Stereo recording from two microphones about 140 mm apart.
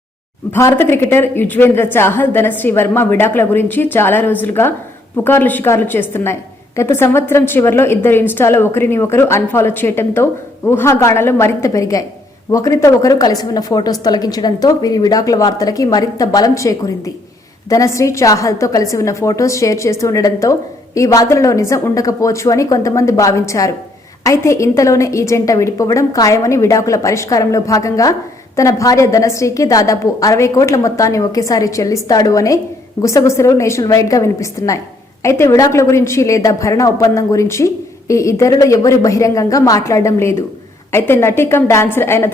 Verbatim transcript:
భారత క్రికెటర్ యుజ్వేంద్ర చాహల్, ధనశ్రీ వర్మ విడాకుల గురించి చాలా రోజులుగా పుకార్లు షికార్లు చేస్తున్నాయి. గత సంవత్సరం చివరిలో ఇద్దరు ఇన్స్టాలో ఒకరిని ఒకరు అన్ఫాలో చేయడంతో ఊహాగానాలు మరింత పెరిగాయి. ఒకరితో ఒకరు కలిసి ఉన్న ఫొటోస్ తొలగించడంతో వీరి విడాకుల వార్తలకి మరింత బలం చేకూరింది. ధనశ్రీ చాహల్తో కలిసి ఉన్న ఫొటోస్ షేర్ చేస్తూ ఉండడంతో ఈ వార్తలలో నిజం ఉండకపోవచ్చు అని కొంతమంది భావించారు. అయితే ఇంతలోనే ఈ జంట విడిపోవడం ఖాయమని విడాకుల పరిష్కారంలో భాగంగా తన భార్య ధనశ్రీకి దాదాపు అరవై కోట్ల మొత్తాన్ని ఒకేసారి చెల్లిస్తాడు అనే గుసగుసలు నేషనల్ వైడ్ గా వినిపిస్తున్నాయి. అయితే విడాకుల గురించి లేదా భరణ ఒప్పందం గురించి ఈ ఇద్దరిలో ఎవరు బహిరంగంగా మాట్లాడడం లేదు. అయితే నటి కమ్ డాన్సర్ అయిన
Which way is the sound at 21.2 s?
20° left (ahead or behind).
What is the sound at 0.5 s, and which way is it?
A woman's voice, 20° left (ahead or behind).